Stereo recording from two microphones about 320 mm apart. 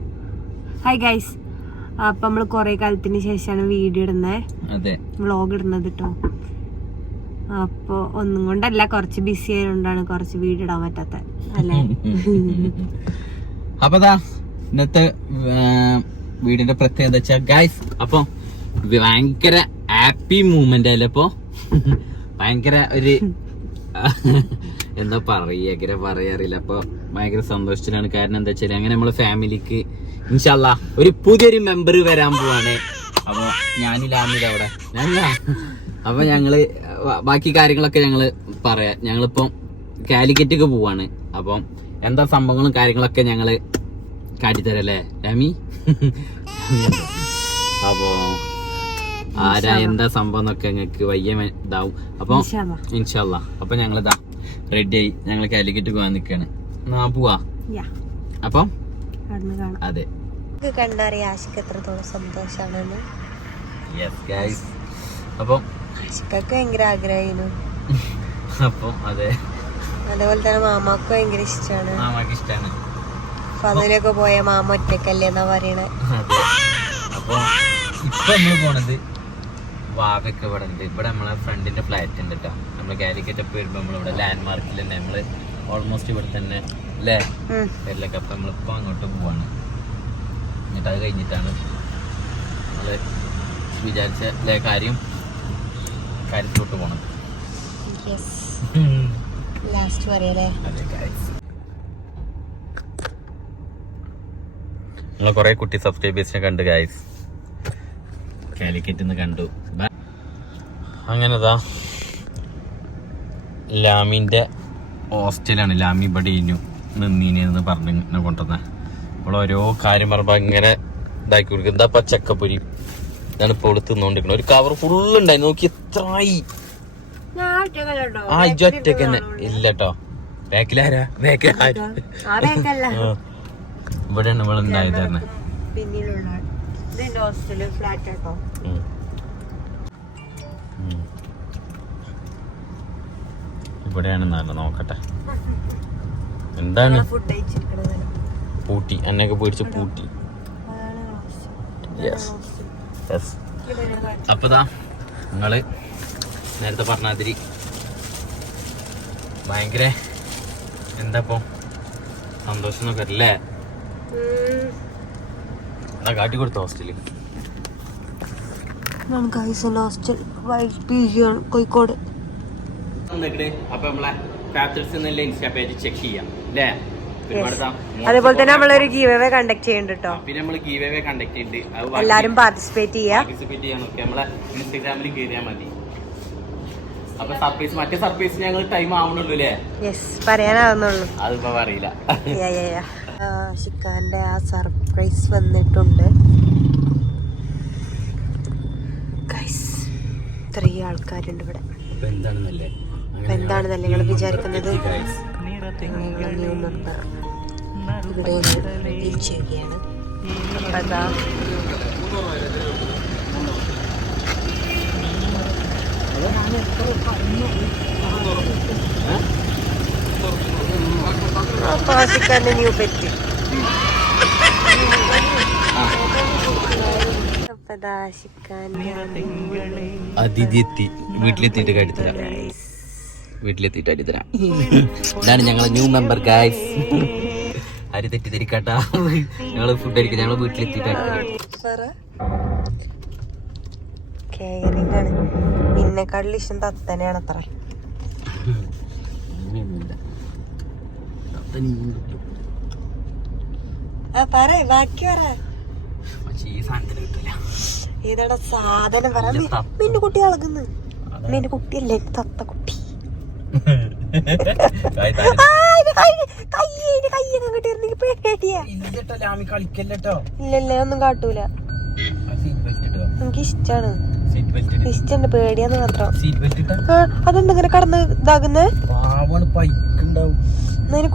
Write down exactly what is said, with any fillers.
Hi guys, അപ്പൊ നമ്മള് കൊറേ കാലത്തിന് ശേഷമാണ് വീഡിയോ ഇടുന്നത്, വ്ളോഗ് ഇടുന്നത് കേട്ടോ. അപ്പൊ ഒന്നും കൊണ്ടല്ല, കുറച്ച് ബിസി ആയതുകൊണ്ടാണ് കുറച്ച് വീഡിയോ ഇടാൻ പറ്റാത്ത അല്ലേ. അപ്പൊ ഇന്നത്തെ വീഡിയോന്റെ പ്രത്യേകത വെച്ചാ ഗൈസ്, അപ്പൊ ഭയങ്കര ഹാപ്പി മൂമെന്റ് അല്ലേ. ഇപ്പൊ ഭയങ്കര ഒരു എന്താ പറയാ അങ്ങനെ പറയാറില്ല. അപ്പൊ ഭയങ്കര സന്തോഷത്തിലാണ്. കാരണം എന്താ വെച്ചാല് അങ്ങനെ നമ്മളെ ഫാമിലിക്ക് ഇൻഷാല്ലാ ഒരു പുതിയൊരു മെമ്പർ വരാൻ പോവാണ്. അപ്പൊ ഞാനില്ലാന്നില്ല അവിടെ ഞാനില്ല. അപ്പൊ ഞങ്ങള് ബാക്കി കാര്യങ്ങളൊക്കെ ഞങ്ങള് പറയാം. ഞങ്ങളിപ്പം കാലിക്കറ്റൊക്കെ പോവാണ്. അപ്പം എന്താ സംഭവങ്ങളും കാര്യങ്ങളൊക്കെ ഞങ്ങള് കാട്ടിത്തരല്ലേ രാമി? അപ്പൊ ആരാ എന്താ സംഭവം എന്നൊക്കെ ഞങ്ങൾക്ക് വയ്യ ഇതാവും. അപ്പൊ ഇൻഷാല്ലാ അപ്പൊ ഞങ്ങളിതാ റെഡി ആയി ഞങ്ങൾ കാലിക്കറ്റ് പോവാൻ നിക്കാണ്. എന്നാ പോവാ. അപ്പം അതെ കണ്ടറിയാം ആഷിക്ക് എത്രത്തോളം സന്തോഷാണെന്ന്. അപ്പം ആഷിക്കൊക്കെ ഭയങ്കര ആഗ്രഹമായിരുന്നു. അപ്പൊ അതെ, അതേപോലെ തന്നെ മാമാക്ക് ഭയങ്കര ഇഷ്ടമാണ്. മാമാക്ക് ഇഷ്ടമാണ്. ഫതിലൊക്കെ പോയ മാമ ഒറ്റക്കല്ലേ എന്നാ പറയണേ. അപ്പൊ ഇപ്പൊ നമ്മള് പോണത് വാവൊക്കെ ഇവിടെ ഉണ്ട്. ഇവിടെ നമ്മളെ ഫ്രണ്ടിന്റെ ഫ്ലാറ്റ് ഉണ്ട് കേട്ടോ. നമ്മള് കാലിക്കറ്റ് ഒക്കെ വരുമ്പോ നമ്മളിവിടെ ലാൻഡ് മാർക്കിൽ തന്നെ നമ്മള് ഓൾമോസ്റ്റ് ഇവിടെ തന്നെ അല്ലേ വരില്ലൊക്കെ. അപ്പൊ നമ്മളിപ്പോ അങ്ങോട്ട് പോവാണ്. എന്നിട്ട് അത് കഴിഞ്ഞിട്ടാണ് നമ്മള് വിചാരിച്ച അല്ലേ കാര്യം കാര്യത്തിലോട്ട് പോണം. നമ്മളെ കൊറേ കുട്ടി സബ്സ്ക്രൈബേഴ്സിനെ കണ്ടു ഗൈസ്, കാലിക്കറ്റ് കണ്ടു. അങ്ങനെതാ ലാമിന്റെ ഹോസ്റ്റലാണ്. ലാമി ഇവിടെ ഇനു നിന്നീനെന്ന് പറഞ്ഞ് കൊണ്ടുവന്ന നമ്മൾ ഓരോ കാര്യം പറയുമ്പോ ഇങ്ങനെ ഇതാക്കി കൊടുക്കും. എന്താ പച്ചക്കപ്പൊരി ഇതാണ് ഇപ്പോൾ ഇവിടെ തിന്നോണ്ടിരിക്കുന്നത്. ഒരു കവർ ഫുള്ള് ഉണ്ടായി. നോക്കി എത്രയായി. ആ ഇജൊറ്റക്ക് തന്നെ ഇല്ലട്ടോ. ബാക്കിലാരാ? ബാക്കിലാരാ? ഇവിടെയാണ് നമ്മൾ ഉണ്ടായത് തന്നെ. ഇവിടെയാണ് നല്ല നോക്കട്ടെ എന്താണ് പൂട്ടി എന്നൊക്കെ പേടിച്ച് പൂട്ടി. അപ്പതാ നിങ്ങള് നേരത്തെ പറഞ്ഞാതിരി ഭയങ്കര എന്താപ്പോ സന്തോഷം നോക്ക അല്ലേ. എന്നാ കാട്ടി കൊടുത്ത ഹോസ്റ്റല് കോഴിക്കോട്. അപ്പൊ നമ്മളെ ഇൻസ്റ്റാ പേജ് ചെക്ക് ചെയ്യാം അല്ലേ. അതേപോലെ തന്നെ നമ്മളൊരു ഗീവ് അവേ കണ്ടക്ട് ചെയ്യുന്നുണ്ട് കേട്ടോ. പിന്നെ നമ്മൾ ഗീവ് അവേ കണ്ടക്ട് ചെയ്യുന്നുണ്ട്. എല്ലാരും പാർട്ടിസിപ്പേറ്റ് ചെയ്യാം. പാർട്ടിസിപ്പേറ്റ് ചെയ്യാൻ നോക്കി നമ്മളെ ഇൻസ്റ്റാഗ്രാമിൽ കയറിയാൽ മതി. അപ്പൊ സർപ്രൈസ് മറ്റേ സർപ്രൈസ് ഞങ്ങൾ ടൈം ആവണുള്ളൂ അല്ലേ. യെസ്, പറയാനാവുന്നുള്ളൂ. അതിപ്പോ പറയില്ല. ഷിക്കാന്റെ ആ സർപ്രൈസ് വന്നിട്ടുണ്ട്. ഇത്രയും ആൾക്കാരുണ്ട് ഇവിടെ. എന്താണെന്നല്ലേ എന്താണെന്നല്ലേ നിങ്ങൾ വിചാരിക്കുന്നത്? ന്യൂ മെമ്പർ ഇവിടെ ചെയ്യുകയാണ്. പാസിക്കാന്റെ ന്യൂ പെറ്റ്. അതിഥി വീട്ടിലെത്തിയിട്ട് കടിത്തരാം. വീട്ടിലെത്തിയിട്ട് അടിത്തരാം. ഇതാണ് ഞങ്ങളെ ന്യൂ മെമ്പർ ഗൈസ്. ആര് തെറ്റിദ്ധരിക്കാട്ടാ. ഞങ്ങള് ഫുഡ് അടിക്കാം. ഞങ്ങള് വീട്ടിലെത്തിയിട്ട് ഇന്നെക്കാട്ടിൽ ഇഷ്ടം തത്തനെയാണ് അത്ര. ബാക്കി പറ. ഏതാടാ സാധനം പറ. നിന്റെ കുട്ടി അളകുന്നു. നിന്റെ കുട്ടിയല്ലേ തത്ത കുട്ടി. ഇല്ലല്ലേ ഒന്നും കാട്ടൂല. എനിക്ക് ഇഷ്ടാണ്. ഇഷ്ടണ്ട്. പേടിയാന്ന് മാത്രം. അതെന്തെങ്ങനെ കടന്ന് ഇതാകുന്നേ.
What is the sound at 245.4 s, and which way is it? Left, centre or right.
Speech, left.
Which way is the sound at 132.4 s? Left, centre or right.
Centre.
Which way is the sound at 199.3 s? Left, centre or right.
Centre.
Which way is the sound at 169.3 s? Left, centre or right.
Centre.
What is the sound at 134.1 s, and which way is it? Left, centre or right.
Speech, centre.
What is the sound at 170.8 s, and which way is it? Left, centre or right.
A man's voice, centre.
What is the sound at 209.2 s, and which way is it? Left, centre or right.
Speech, centre.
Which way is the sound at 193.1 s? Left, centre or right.
Centre.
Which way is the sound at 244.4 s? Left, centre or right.
Centre.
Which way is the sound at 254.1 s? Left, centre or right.
Centre.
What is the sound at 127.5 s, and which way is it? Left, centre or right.
Speech, centre.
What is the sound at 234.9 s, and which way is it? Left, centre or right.
Speech, centre.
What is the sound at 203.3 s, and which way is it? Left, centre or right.
A man's voice, centre.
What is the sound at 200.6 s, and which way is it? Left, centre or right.
A man's voice, centre.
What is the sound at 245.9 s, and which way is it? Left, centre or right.
Speech, centre.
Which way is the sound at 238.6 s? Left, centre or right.
Centre.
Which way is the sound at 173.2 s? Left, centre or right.
Centre.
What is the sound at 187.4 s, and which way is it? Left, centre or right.
Speech, centre.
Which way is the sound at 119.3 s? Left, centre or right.
Centre.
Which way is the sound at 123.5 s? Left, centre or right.
Left.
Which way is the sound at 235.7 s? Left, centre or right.
Centre.